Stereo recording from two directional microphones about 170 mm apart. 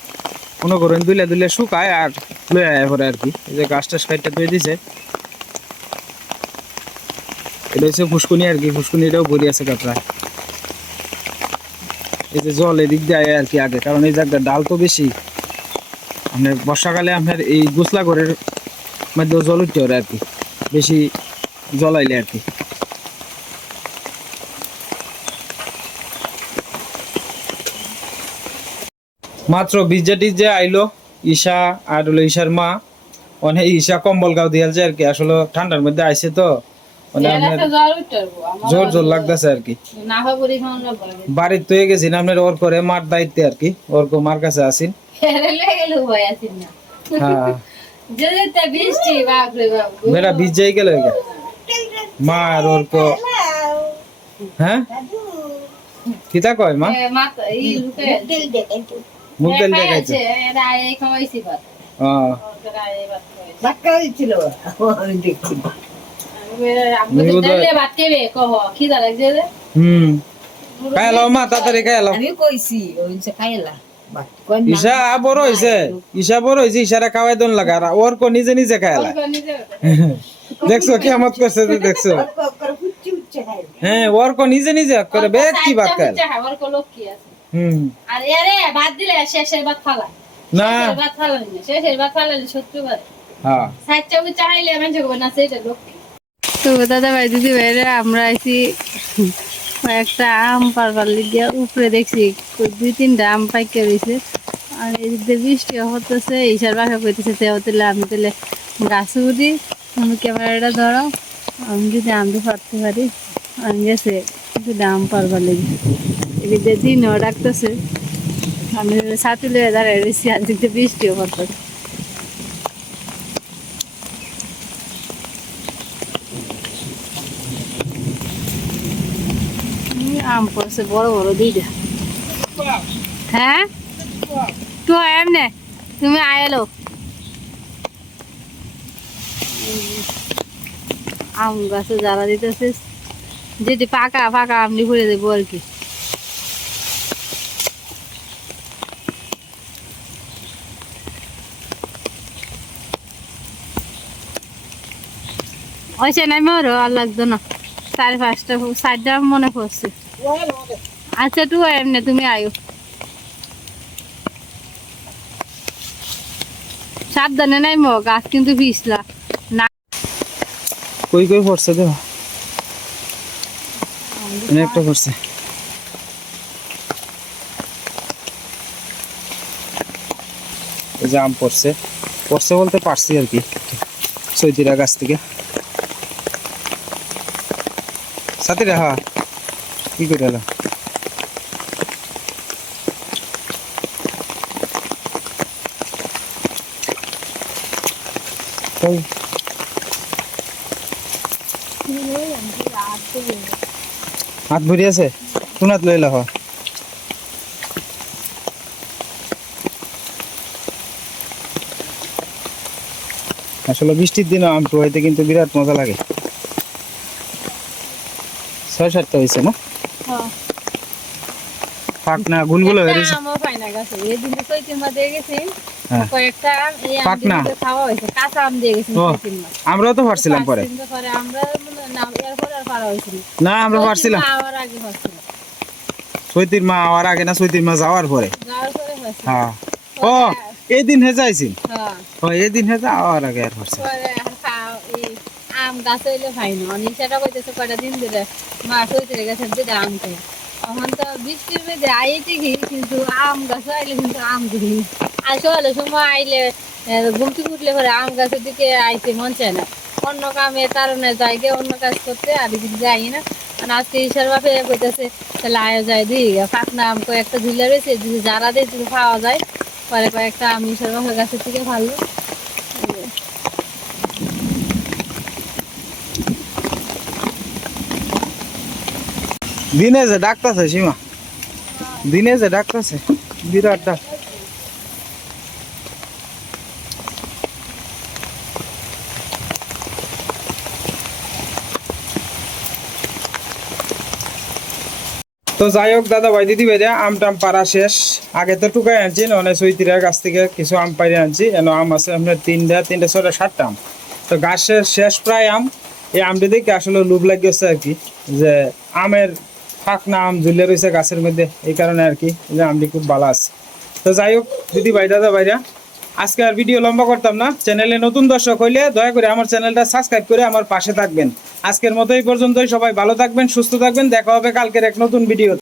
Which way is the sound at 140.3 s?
30° right (ahead or behind).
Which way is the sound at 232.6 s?
5° right (ahead or behind).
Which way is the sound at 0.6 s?
Centre (ahead or behind).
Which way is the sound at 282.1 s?
5° right (ahead or behind).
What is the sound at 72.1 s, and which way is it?
Speech, 65° right (ahead or behind).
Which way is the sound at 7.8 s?
5° right (ahead or behind).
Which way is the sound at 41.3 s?
5° right (ahead or behind).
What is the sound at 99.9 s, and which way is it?
Speech, centre (ahead or behind).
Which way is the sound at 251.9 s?
10° right (ahead or behind).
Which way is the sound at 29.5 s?
Centre (ahead or behind).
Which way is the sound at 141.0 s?
Centre (ahead or behind).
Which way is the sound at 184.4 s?
Centre (ahead or behind).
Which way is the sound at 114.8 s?
Centre (ahead or behind).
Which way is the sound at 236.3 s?
5° right (ahead or behind).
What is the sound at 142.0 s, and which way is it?
Speech, centre (ahead or behind).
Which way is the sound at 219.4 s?
5° left (ahead or behind).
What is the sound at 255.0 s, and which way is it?
Frying, 5° right (ahead or behind).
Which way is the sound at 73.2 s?
50° right (ahead or behind).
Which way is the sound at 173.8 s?
Centre (ahead or behind).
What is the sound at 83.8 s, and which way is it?
Speech, 5° right (ahead or behind).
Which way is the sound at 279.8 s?
5° right (ahead or behind).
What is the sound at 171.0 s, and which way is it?
Speech, 5° left (ahead or behind).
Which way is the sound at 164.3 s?
20° left (ahead or behind).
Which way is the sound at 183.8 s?
10° right (ahead or behind).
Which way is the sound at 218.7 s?
10° left (ahead or behind).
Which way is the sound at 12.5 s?
5° right (ahead or behind).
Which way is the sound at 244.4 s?
Centre (ahead or behind).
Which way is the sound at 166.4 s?
75° right (ahead or behind).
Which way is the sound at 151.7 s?
70° right (ahead or behind).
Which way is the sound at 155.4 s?
20° right (ahead or behind).